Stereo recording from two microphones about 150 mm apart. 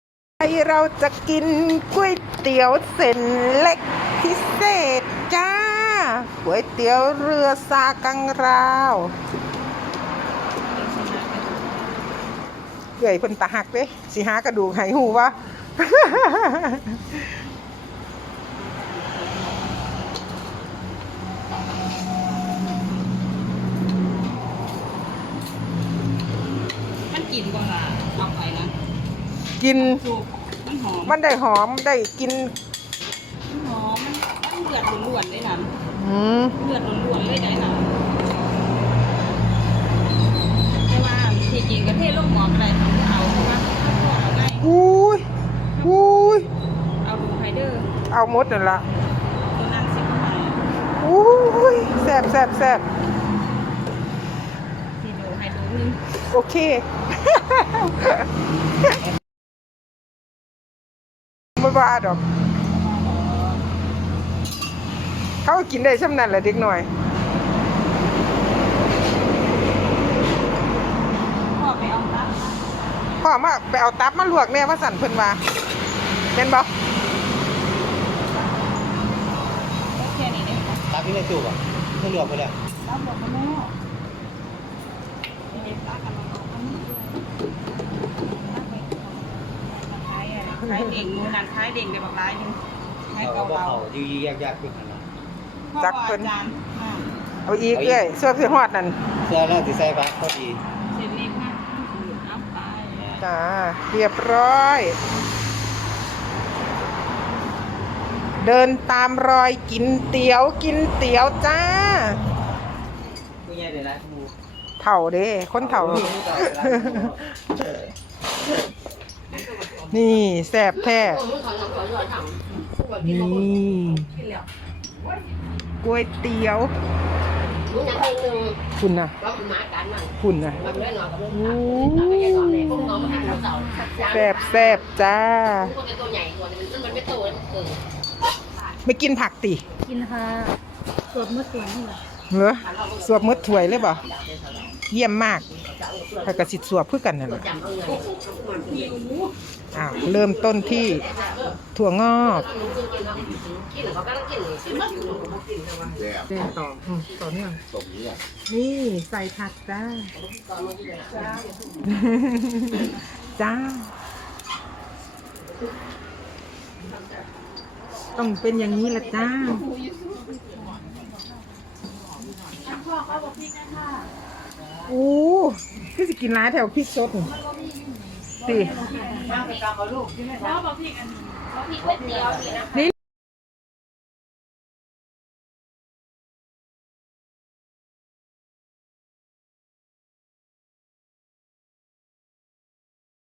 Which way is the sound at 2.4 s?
25° right (ahead or behind).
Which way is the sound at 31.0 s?
10° right (ahead or behind).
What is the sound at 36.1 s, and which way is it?
Speech, 5° right (ahead or behind).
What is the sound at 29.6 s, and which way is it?
Speech, 15° right (ahead or behind).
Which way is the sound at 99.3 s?
70° right (ahead or behind).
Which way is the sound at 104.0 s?
5° right (ahead or behind).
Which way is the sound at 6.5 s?
20° right (ahead or behind).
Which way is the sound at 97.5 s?
5° right (ahead or behind).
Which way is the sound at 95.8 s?
10° left (ahead or behind).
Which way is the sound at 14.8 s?
20° right (ahead or behind).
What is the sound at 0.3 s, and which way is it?
Speech, centre (ahead or behind).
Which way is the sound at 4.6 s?
15° right (ahead or behind).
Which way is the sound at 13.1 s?
10° right (ahead or behind).